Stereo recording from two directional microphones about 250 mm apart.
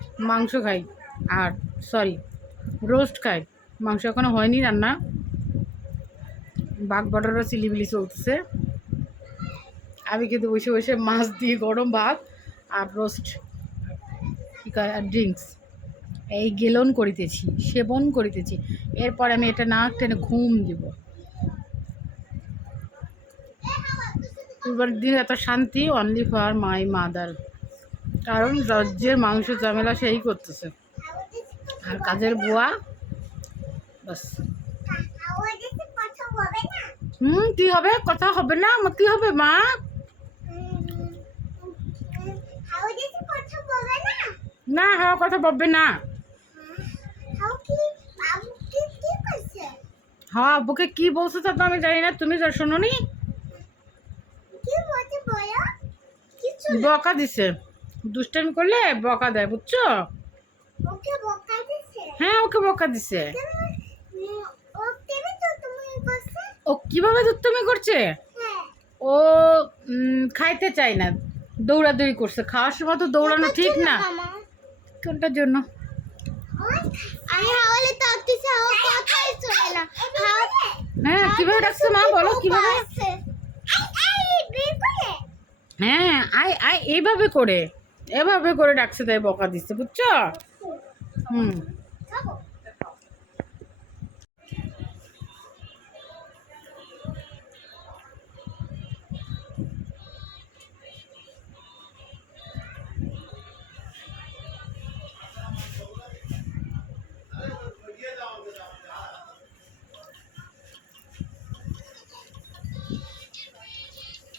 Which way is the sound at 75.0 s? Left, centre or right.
Centre.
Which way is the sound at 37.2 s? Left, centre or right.
Centre.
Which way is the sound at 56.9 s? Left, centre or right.
Centre.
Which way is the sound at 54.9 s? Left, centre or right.
Centre.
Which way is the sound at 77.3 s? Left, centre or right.
Centre.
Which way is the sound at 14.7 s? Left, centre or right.
Centre.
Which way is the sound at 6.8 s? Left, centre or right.
Centre.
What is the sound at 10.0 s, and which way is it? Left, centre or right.
Speech, centre.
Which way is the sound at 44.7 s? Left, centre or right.
Centre.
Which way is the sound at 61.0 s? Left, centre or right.
Centre.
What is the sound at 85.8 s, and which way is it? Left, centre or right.
A child's voice, centre.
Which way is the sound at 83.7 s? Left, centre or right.
Centre.